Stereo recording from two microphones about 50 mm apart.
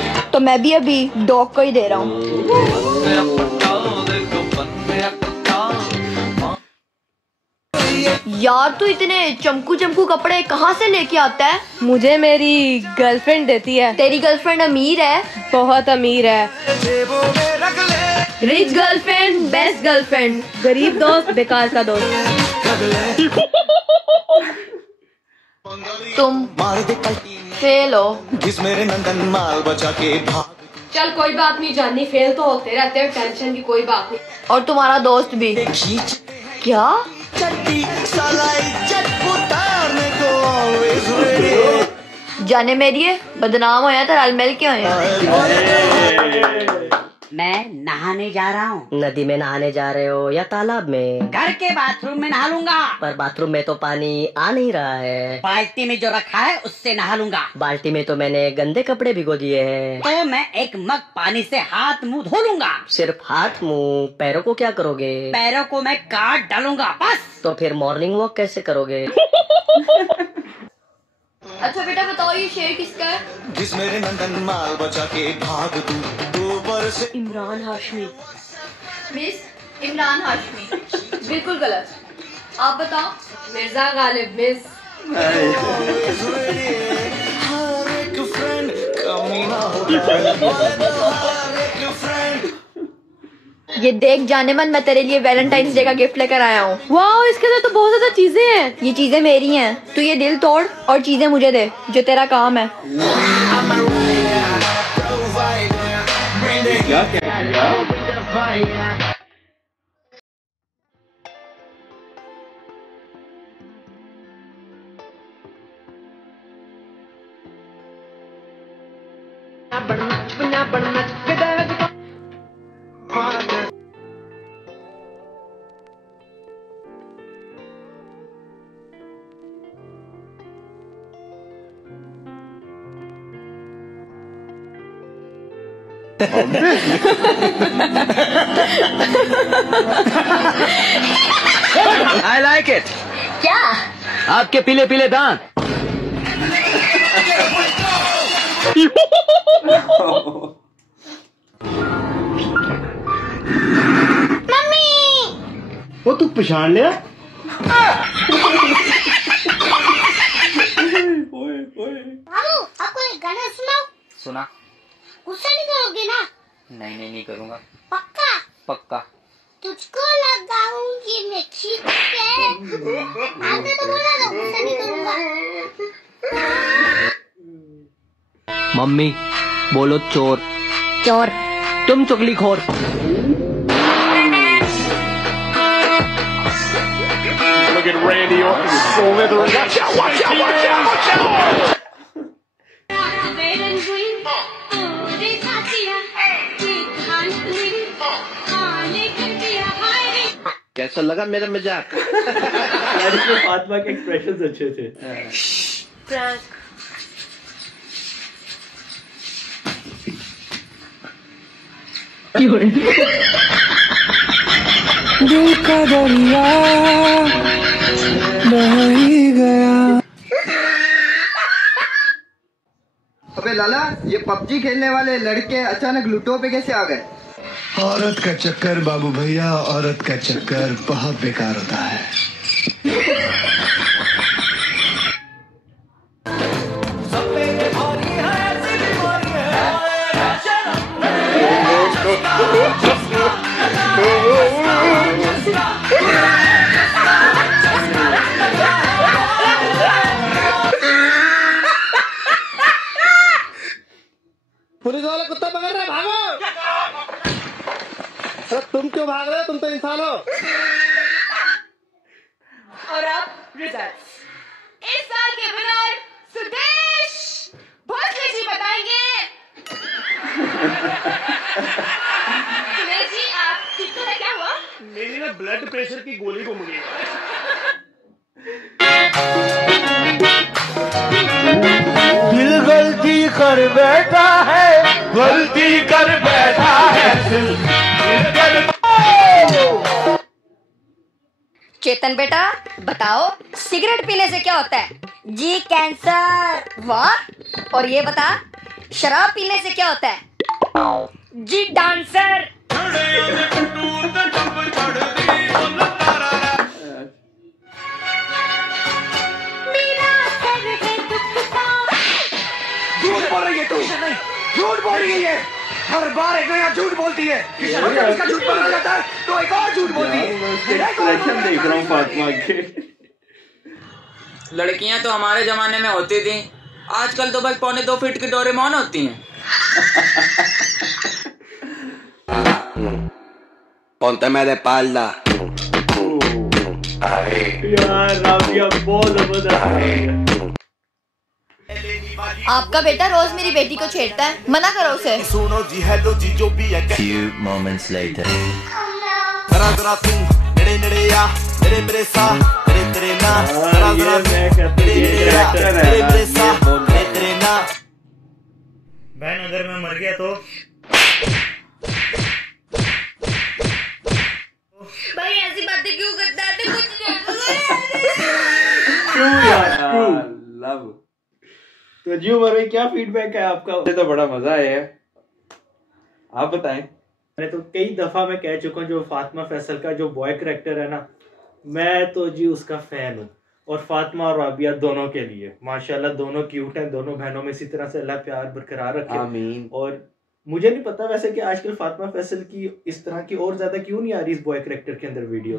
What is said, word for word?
तो मैं भी अभी डॉग को ही दे रहा हूँ। यार तू इतने चमकू चमकू कपड़े कहाँ से लेके आता है? मुझे मेरी गर्लफ्रेंड देती है। तेरी गर्लफ्रेंड अमीर है? बहुत अमीर है। रिच गर्लफ्रेंड बेस्ट गर्लफ्रेंड, गरीब दोस्त बेकार का दोस्त। तुम फेल हो। मेरे नंदन माल बचा के भाग। चल कोई बात नहीं जानी, फेल तो होते रहते हैं, टेंशन की कोई बात नहीं। और तुम्हारा दोस्त भी। क्या जाने मेरी बदनाम होया तो रल मिल के होया। मैं नहाने जा रहा हूँ। नदी में नहाने जा रहे हो या तालाब में? घर के बाथरूम में नहा लूंगा। पर बाथरूम में तो पानी आ नहीं रहा है। बाल्टी में जो रखा है उससे नहा लूंगा। बाल्टी में तो मैंने गंदे कपड़े भिगो दिए हैं। तो मैं एक मग पानी से हाथ मुंह धो लूंगा। सिर्फ हाथ मुंह? पैरों को क्या करोगे? पैरों को मैं काट डालूंगा बस। तो फिर मॉर्निंग वॉक कैसे करोगे? अच्छा बेटा बताओ ये शेर किसका है? जिस मेरे नंदन माल बचा के भाग तू ऊपर से। इमरान हाशमी। मिस इमरान हाशमी। बिल्कुल गलत। आप बताओ। मिर्जा गालिब। मिस ये देख जाने मन, मैं तेरे लिए वैलेंटाइंस डे का गिफ्ट लेकर आया हूँ। वाह इसके अंदर तो बहुत ज्यादा चीजें हैं। ये चीजें मेरी हैं, तू ये दिल तोड़ और चीजें मुझे दे, जो तेरा काम है। क्या क्या I like it. क्या? आपके पीले पीले दांत। मम्मी वो तू पहचान लिया? ओए ओए आपको एक गाना सुनाओ। सुना। गुस्सा नहीं करोगे ना? नहीं नहीं नहीं करूँगा। पक्का? पक्का। तुझको लगाऊंगी मैं खींच के। आपने तो बोला था गुस्सा नहीं करूँगा। मम्मी बोलो चोर। चोर। तुम चुगलीखोर। Look at Randy Orton slithering. Watch out! Watch out! Watch out! Watch out! कैसा लगा मेरा मजाक? फातिमा के एक्सप्रेशंस अच्छे थे। प्रैंक। 有人。दिल का दरिया बह ही गया। अबे लाला, ये पबजी खेलने वाले लड़के अचानक लूटो पे कैसे आ गए? औरत का चक्कर बाबू भैया, औरत का चक्कर बहुत बेकार होता है। पुलिस वाला कुत्ता पकड़ रहा है, भागो। अरे तुम क्यों भाग रहे हो? तुम तो इंसान हो। और अब रिजल्ट्स। इस साल के विनर सुदेश भोसले जी बताएंगे। सुदेश जी, आप ठीक तो है? क्या हुआ? मेरी ना ब्लड प्रेशर की गोली को मुड़ी। दिल गलती कर बैठा है, गलती कर बैठा है दिल। चेतन बेटा बताओ, सिगरेट पीने से क्या होता है? जी कैंसर। वाह। और ये बता, शराब पीने से क्या होता है? जी डांसर। झूठ बोल रही है तू, झूठ बोल रही है। हर बार एक नया झूठ बोलती है। जब इसका झूठ बोला जाता है तो एक और झूठ बोलती है। एक्सप्रेशन देख रहा हूँ फातिमा के। लड़कियां तो हमारे जमाने में होती थी, आजकल तो बस पौने दो फीट की डोरेमोन होती हैं। Pónteme de espalda. यार राबिया बहुत जबरदस्त। आपका बेटा रोज मेरी बेटी को छेड़ता है, मना करो उसे। सुनो जी, हेलो जी, जो भी है। Few moments later. जरा जरा तू नड़े नड़े आ, नड़े मेरे सा, नड़े तेरे ना। जरा जरा नड़े नड़े आ, नड़े मेरे सा, नड़े तेरे ना। बहन अगर मैं मर गया तो? भाई ऐसी बातें क्यों करता है? कुछ नहीं। लव। तो जी उमर भाई, क्या फीडबैक है आपका? मुझे तो बड़ा मजा आया है, आप बताएं। मैंने तो कई दफा मैं कह चुका हूँ, जो फातिमा फैसल का जो बॉय कैरेक्टर है ना, मैं तो जी उसका फैन हूँ। और फातिमा और राबिया दोनों के लिए माशाल्लाह, दोनों क्यूट हैं। दोनों बहनों में इसी तरह से अल्लाह प्यार बरकरार रखे। आमीन। और मुझे नहीं पता वैसे कि आजकल फातिमा फैसल की इस तरह की और ज्यादा क्यों नहीं आ रही इस बॉय कैरेक्टर के अंदर वीडियो।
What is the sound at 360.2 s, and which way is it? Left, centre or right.
Speech, centre.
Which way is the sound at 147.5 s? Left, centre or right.
Centre.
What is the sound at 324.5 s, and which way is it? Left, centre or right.
A man's voice, centre.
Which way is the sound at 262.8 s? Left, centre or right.
Centre.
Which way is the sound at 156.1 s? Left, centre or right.
Centre.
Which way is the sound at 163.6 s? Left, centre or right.
Centre.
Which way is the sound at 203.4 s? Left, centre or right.
Right.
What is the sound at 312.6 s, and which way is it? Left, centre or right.
Music, centre.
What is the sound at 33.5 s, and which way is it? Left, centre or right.
Music, centre.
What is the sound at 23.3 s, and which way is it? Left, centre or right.
Belly laugh, centre.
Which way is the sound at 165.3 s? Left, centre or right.
Centre.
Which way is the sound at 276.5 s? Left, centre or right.
Centre.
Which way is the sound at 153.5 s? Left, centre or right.
Centre.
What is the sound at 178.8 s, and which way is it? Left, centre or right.
Speech, centre.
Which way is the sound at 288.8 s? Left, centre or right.
Centre.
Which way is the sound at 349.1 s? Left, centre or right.
Left.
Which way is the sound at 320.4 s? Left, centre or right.
Centre.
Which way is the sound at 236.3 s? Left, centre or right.
Centre.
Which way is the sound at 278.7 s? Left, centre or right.
Centre.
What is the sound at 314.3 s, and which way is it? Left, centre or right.
Music, centre.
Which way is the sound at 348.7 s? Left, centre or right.
Centre.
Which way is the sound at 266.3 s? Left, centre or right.
Centre.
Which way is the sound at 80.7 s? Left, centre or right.
Left.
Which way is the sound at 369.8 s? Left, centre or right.
Left.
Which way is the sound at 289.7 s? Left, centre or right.
Centre.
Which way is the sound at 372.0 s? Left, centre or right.
Right.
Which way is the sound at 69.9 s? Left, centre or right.
Centre.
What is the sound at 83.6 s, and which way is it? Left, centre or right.
A woman's voice, centre.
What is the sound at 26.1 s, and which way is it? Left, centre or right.
A woman's voice, centre.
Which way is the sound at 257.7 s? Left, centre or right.
Centre.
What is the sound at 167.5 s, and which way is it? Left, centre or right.
Babbling, centre.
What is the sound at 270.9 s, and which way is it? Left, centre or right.
Snicker, centre.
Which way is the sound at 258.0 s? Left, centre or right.
Centre.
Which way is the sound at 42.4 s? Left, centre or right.
Centre.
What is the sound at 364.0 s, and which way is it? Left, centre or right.
Whack, centre.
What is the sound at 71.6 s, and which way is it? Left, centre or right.
A woman's voice, centre.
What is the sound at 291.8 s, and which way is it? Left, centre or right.
Speech, centre.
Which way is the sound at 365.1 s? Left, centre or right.
Centre.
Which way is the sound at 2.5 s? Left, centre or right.
Centre.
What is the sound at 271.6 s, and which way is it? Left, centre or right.
Snicker, centre.